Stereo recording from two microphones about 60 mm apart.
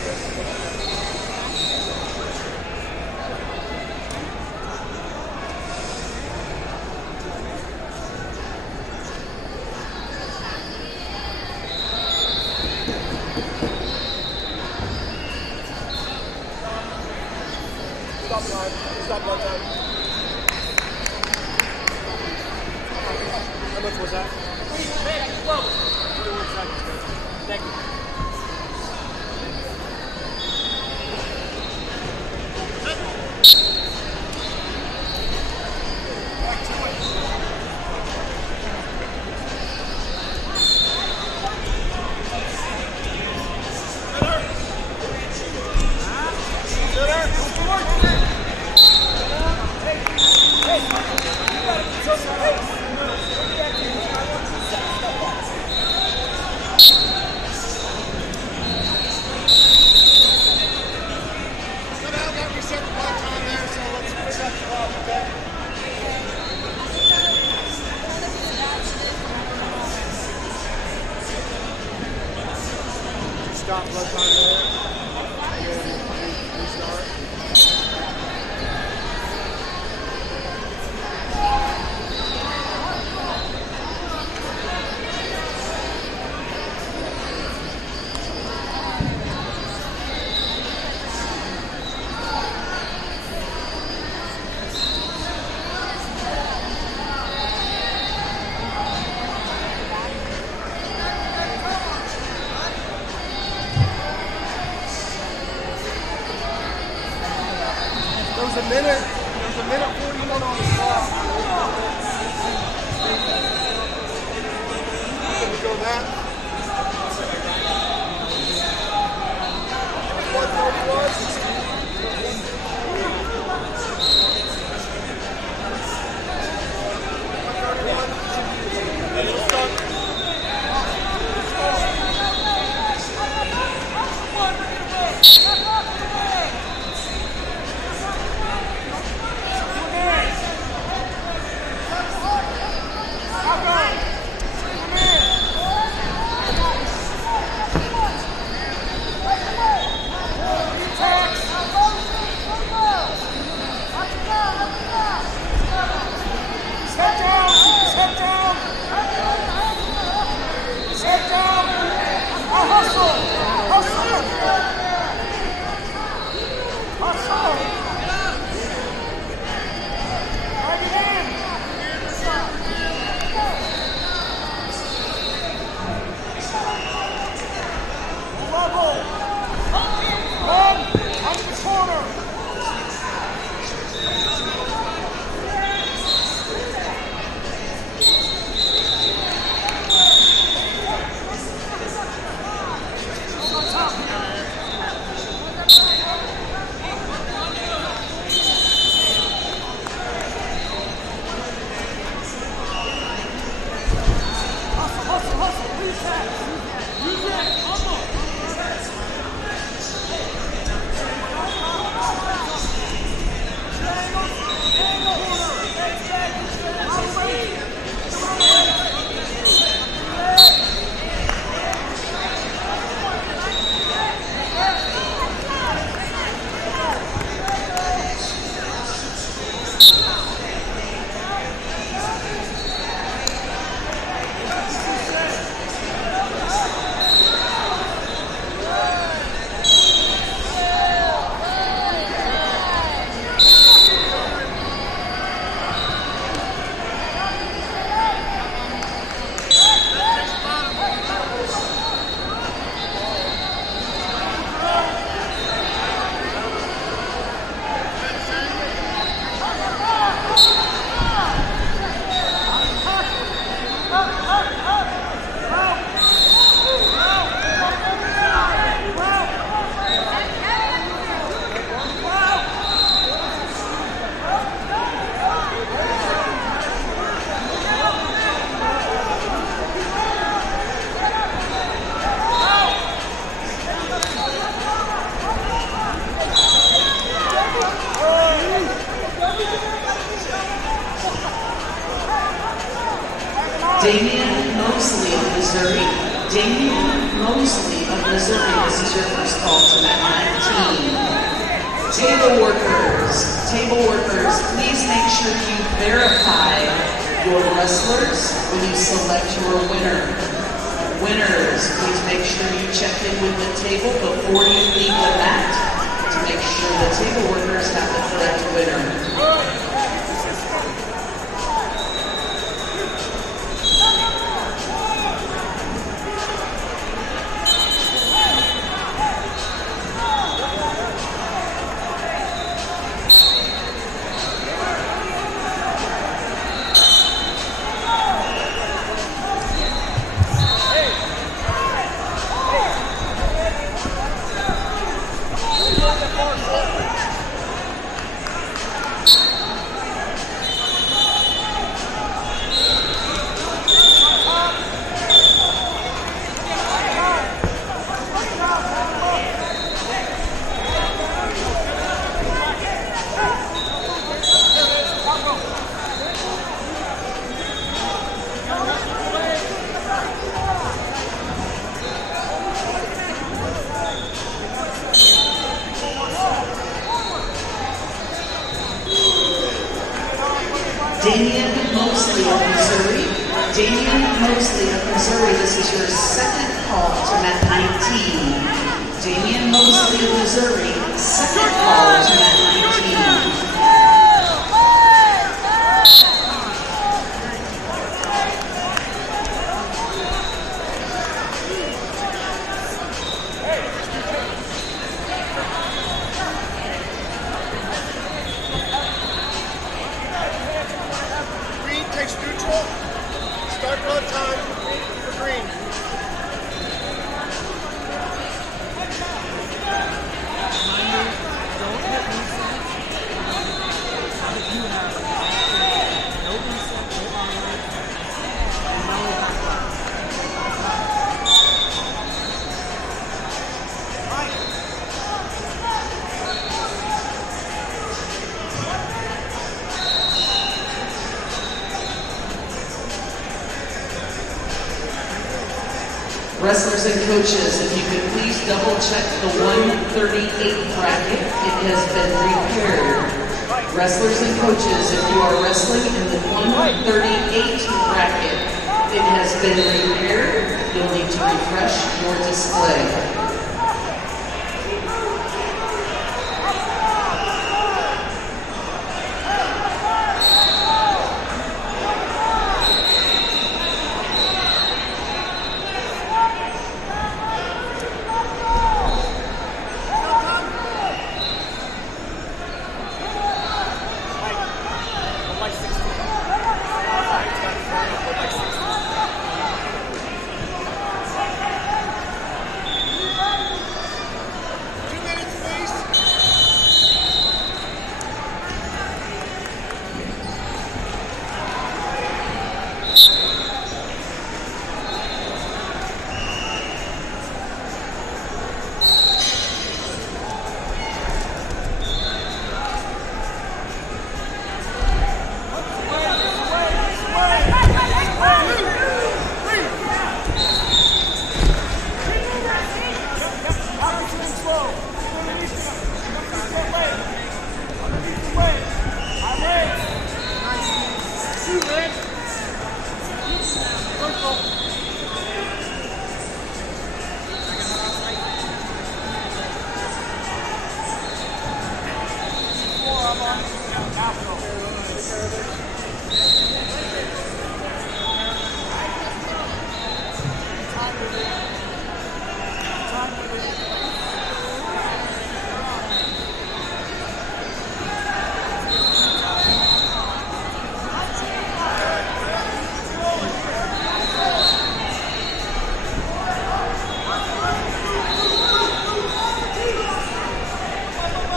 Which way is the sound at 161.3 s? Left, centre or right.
Right.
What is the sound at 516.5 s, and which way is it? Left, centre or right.
Basketball bounce, right.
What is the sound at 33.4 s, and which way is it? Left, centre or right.
Basketball bounce, centre.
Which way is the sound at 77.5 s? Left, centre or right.
Left.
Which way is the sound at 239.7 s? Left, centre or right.
Centre.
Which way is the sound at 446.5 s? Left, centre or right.
Centre.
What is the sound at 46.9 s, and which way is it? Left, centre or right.
Music, centre.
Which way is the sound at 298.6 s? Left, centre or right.
Centre.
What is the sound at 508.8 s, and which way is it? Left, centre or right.
Basketball bounce, left.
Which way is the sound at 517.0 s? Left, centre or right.
Right.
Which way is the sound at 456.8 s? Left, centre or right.
Centre.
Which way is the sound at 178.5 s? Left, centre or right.
Right.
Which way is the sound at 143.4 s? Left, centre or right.
Right.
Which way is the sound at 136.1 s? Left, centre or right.
Left.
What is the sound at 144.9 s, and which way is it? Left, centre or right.
Basketball bounce, right.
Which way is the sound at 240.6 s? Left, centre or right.
Right.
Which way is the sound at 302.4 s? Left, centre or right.
Centre.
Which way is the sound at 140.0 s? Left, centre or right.
Right.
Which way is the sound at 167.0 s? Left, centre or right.
Right.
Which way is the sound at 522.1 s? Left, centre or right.
Right.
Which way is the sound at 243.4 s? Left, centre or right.
Centre.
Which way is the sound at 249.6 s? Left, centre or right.
Centre.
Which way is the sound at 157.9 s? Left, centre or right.
Right.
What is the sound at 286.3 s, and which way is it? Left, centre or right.
Basketball bounce, centre.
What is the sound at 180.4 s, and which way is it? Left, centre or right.
Basketball bounce, right.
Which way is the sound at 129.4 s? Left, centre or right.
Right.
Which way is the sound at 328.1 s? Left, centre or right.
Left.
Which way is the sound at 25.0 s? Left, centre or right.
Centre.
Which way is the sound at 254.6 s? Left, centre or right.
Right.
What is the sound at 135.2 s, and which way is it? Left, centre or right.
Basketball bounce, centre.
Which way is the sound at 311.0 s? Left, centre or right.
Centre.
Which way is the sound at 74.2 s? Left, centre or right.
Centre.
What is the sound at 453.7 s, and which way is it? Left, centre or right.
A man's voice, centre.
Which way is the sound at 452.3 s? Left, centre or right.
Centre.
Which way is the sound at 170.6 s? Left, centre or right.
Right.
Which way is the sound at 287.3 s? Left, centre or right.
Right.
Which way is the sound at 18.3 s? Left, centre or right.
Right.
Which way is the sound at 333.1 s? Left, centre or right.
Left.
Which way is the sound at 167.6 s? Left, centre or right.
Centre.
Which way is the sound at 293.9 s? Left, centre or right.
Centre.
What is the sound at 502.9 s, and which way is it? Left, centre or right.
Basketball bounce, centre.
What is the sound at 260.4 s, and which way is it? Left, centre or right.
Basketball bounce, centre.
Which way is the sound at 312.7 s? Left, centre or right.
Centre.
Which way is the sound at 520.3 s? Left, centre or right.
Centre.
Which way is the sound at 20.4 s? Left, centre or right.
Right.